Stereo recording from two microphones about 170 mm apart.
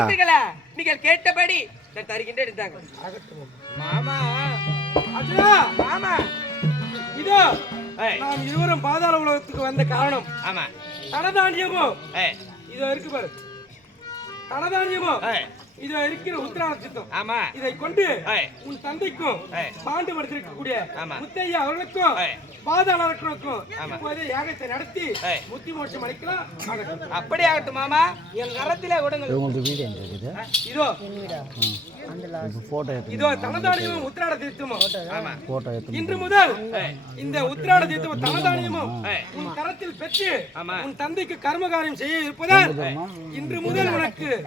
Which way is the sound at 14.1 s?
20° left (ahead or behind).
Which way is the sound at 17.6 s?
15° left (ahead or behind).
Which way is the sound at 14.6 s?
15° left (ahead or behind).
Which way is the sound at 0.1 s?
10° left (ahead or behind).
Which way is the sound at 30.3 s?
5° left (ahead or behind).